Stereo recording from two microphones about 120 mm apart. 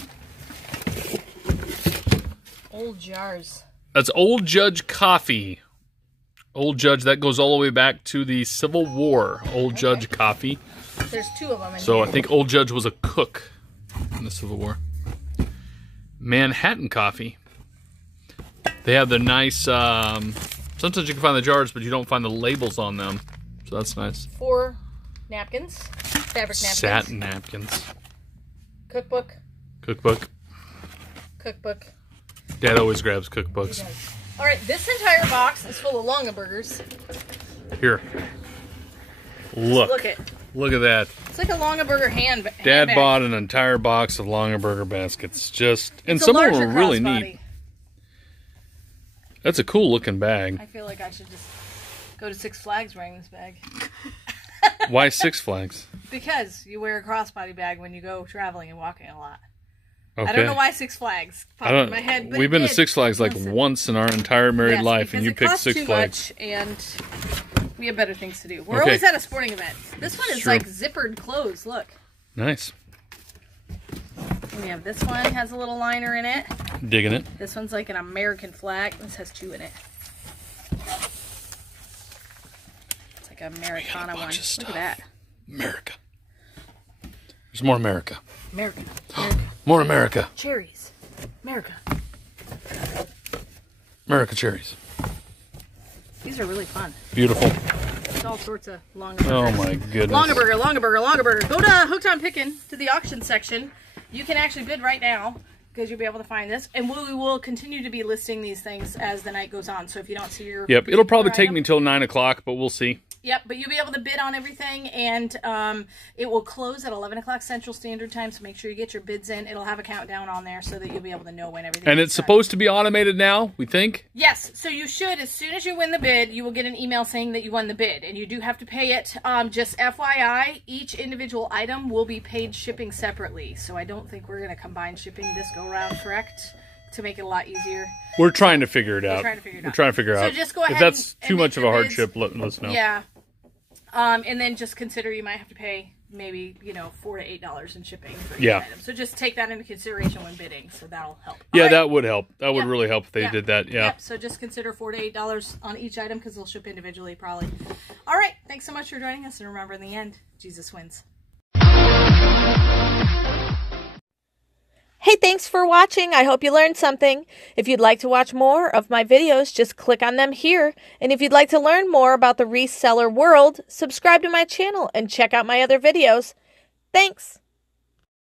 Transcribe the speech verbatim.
Old jars. That's Old Judge coffee. Old Judge, that goes all the way back to the Civil War. Old okay. Judge coffee. There's two of them in so here. So I think Old Judge was a cook in the Civil War. Manhattan coffee. They have the nice, um, sometimes you can find the jars, but you don't find the labels on them. So that's nice. Four napkins. Fabric napkins. Satin napkins. Cookbook. Cookbook. Cookbook. Dad always grabs cookbooks. Alright, this entire box is full of Longabergers. Here. Look. Look at Look at that. It's like a Longaberger hand Dad handbag. Bought an entire box of Longaberger baskets. Just and it's some of them were really neat. That's a cool looking bag. I feel like I should just go to Six Flags wearing this bag. Why Six Flags? Because you wear a crossbody bag when you go traveling and walking a lot. Okay. I don't know why Six Flags popped in my head. But we've been to Six Flags like Listen. once in our entire married yes, life, and you picked Six too Flags. Much and we have better things to do. We're okay. always at a sporting event. This one is True. like zippered clothes. Look. Nice. And we have this one has a little liner in it. Digging it. This one's like an American flag. This has two in it. It's like an Americana one. Look at that. America. There's more America. America. America. More America. Cherries. America. America cherries. These are really fun. Beautiful. There's all sorts of Longabergers. Oh my goodness. Longaberger, Longaberger, Longaberger. Go to Hooked on Pickin' to the auction section. You can actually bid right now because you'll be able to find this. And we will continue to be listing these things as the night goes on. So if you don't see your... Yep, it'll probably take item, me until nine o'clock, but we'll see. Yep, but you'll be able to bid on everything, and um, it will close at eleven o'clock Central Standard Time, so make sure you get your bids in. It'll have a countdown on there so that you'll be able to know when everything And it's done. supposed to be automated now, we think? Yes, so you should. As soon as you win the bid, you will get an email saying that you won the bid, and you do have to pay it. Um, just F Y I, each individual item will be paid shipping separately, so I don't think we're going to combine shipping this go-round, correct? To make it a lot easier. We're trying to figure it out. We're trying to figure it out. We're trying to figure so out. Just go ahead if that's and, too and much of a hardship, let us know. Yeah. Um, and then just consider you might have to pay maybe, you know, four to eight dollars in shipping for each yeah. item. So just take that into consideration when bidding. So that'll help. Yeah, right. that would help. That would yep. really help if they yep. did that. Yeah. Yep. So just consider four to eight dollars on each item because they'll ship individually probably. All right. Thanks so much for joining us. And remember, in the end, Jesus wins. Hey, thanks for watching. I hope you learned something. If you'd like to watch more of my videos, just click on them here. And if you'd like to learn more about the reseller world, subscribe to my channel and check out my other videos. Thanks.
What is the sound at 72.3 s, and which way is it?
Speech, centre (ahead or behind).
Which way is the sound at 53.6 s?
30° left (ahead or behind).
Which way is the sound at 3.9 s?
5° left (ahead or behind).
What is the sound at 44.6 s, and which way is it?
Speech, centre (ahead or behind).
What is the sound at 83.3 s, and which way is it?
Speech, 10° left (ahead or behind).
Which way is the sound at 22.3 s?
Centre (ahead or behind).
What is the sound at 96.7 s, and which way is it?
A woman's voice, 5° left (ahead or behind).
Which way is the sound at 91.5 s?
25° left (ahead or behind).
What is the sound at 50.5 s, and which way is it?
Speech, 10° left (ahead or behind).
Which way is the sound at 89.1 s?
Centre (ahead or behind).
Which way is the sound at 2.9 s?
25° right (ahead or behind).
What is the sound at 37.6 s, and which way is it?
Speech, 10° left (ahead or behind).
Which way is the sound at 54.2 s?
5° right (ahead or behind).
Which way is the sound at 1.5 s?
45° left (ahead or behind).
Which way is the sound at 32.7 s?
5° left (ahead or behind).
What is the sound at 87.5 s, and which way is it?
Speech, centre (ahead or behind).